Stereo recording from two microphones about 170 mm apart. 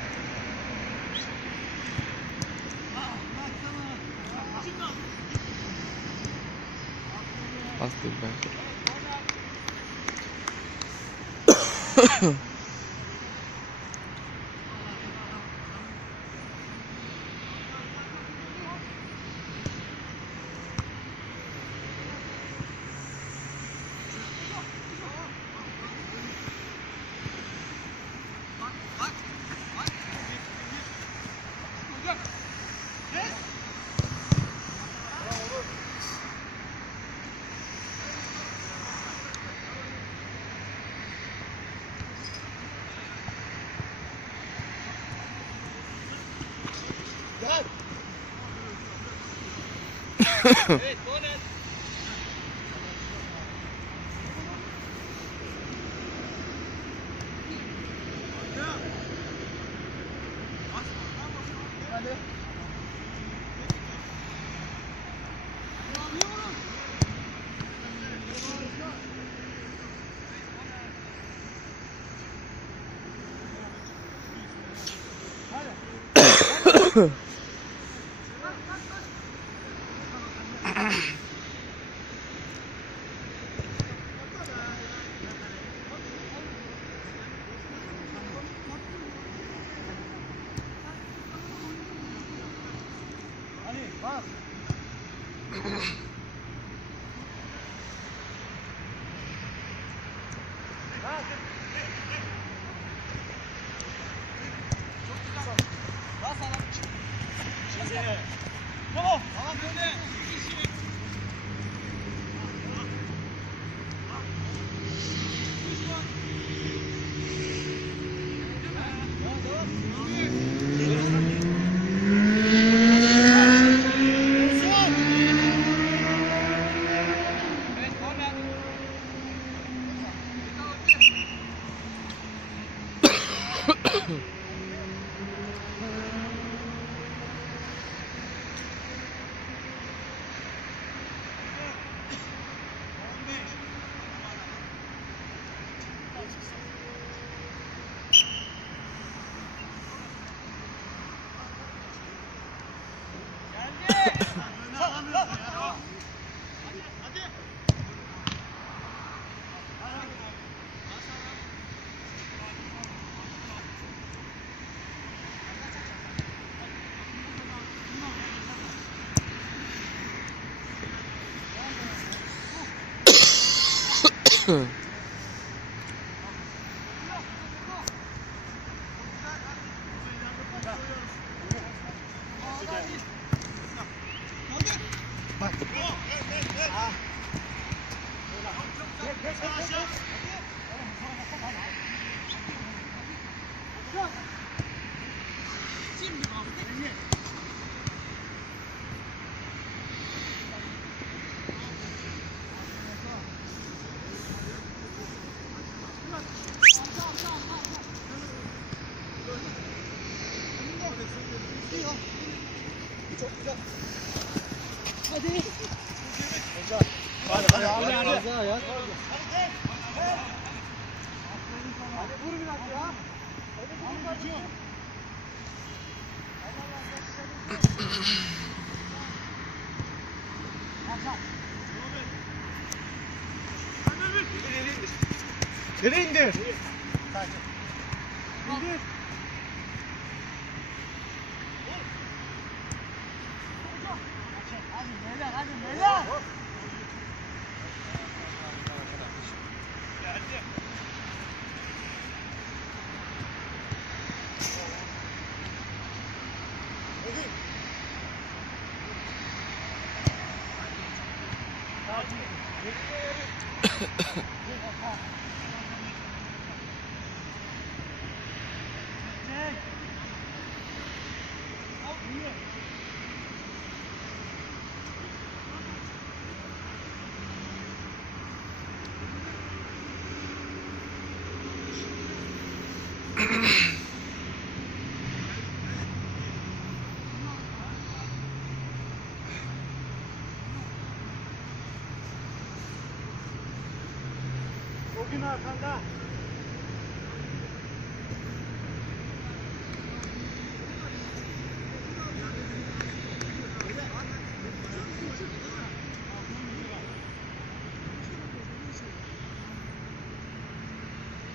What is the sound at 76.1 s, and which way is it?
Cough, 10° right (ahead or behind).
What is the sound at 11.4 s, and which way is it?
Cough, 20° right (ahead or behind).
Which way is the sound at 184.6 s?
30° left (ahead or behind).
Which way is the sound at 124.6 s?
55° left (ahead or behind).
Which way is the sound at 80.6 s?
Centre (ahead or behind).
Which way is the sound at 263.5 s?
5° left (ahead or behind).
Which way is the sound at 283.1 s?
5° left (ahead or behind).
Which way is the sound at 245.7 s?
5° right (ahead or behind).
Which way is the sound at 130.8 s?
80° left.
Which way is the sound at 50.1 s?
10° left (ahead or behind).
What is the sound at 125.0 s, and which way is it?
Motorboat, 25° left (ahead or behind).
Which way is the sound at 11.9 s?
5° right (ahead or behind).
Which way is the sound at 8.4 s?
40° right (ahead or behind).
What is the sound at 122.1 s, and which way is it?
Vehicle, 20° left (ahead or behind).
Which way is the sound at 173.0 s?
25° right (ahead or behind).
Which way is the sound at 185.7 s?
55° left (ahead or behind).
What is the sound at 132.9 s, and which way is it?
Cough, 5° right (ahead or behind).